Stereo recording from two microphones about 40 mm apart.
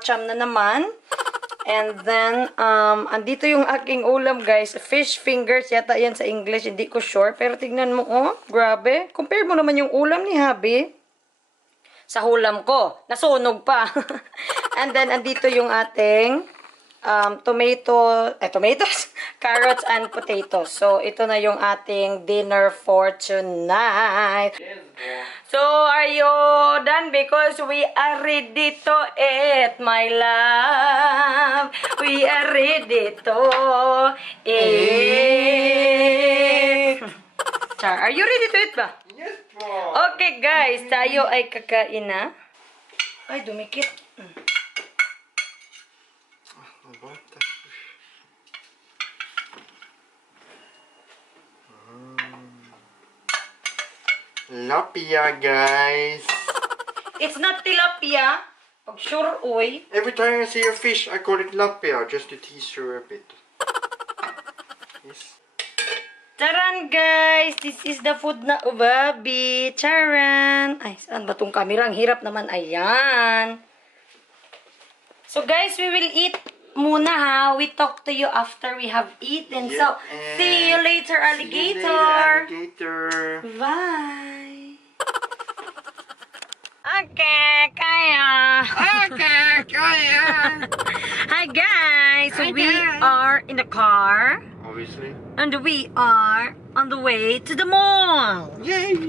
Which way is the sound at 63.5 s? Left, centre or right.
Centre.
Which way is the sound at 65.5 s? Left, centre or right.
Right.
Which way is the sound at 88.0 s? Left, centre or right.
Centre.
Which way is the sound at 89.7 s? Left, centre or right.
Right.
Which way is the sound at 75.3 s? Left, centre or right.
Left.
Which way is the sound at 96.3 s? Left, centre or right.
Centre.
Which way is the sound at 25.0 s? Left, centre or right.
Centre.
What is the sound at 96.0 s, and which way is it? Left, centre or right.
A woman's voice, left.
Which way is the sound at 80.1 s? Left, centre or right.
Left.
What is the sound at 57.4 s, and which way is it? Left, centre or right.
A woman's voice, centre.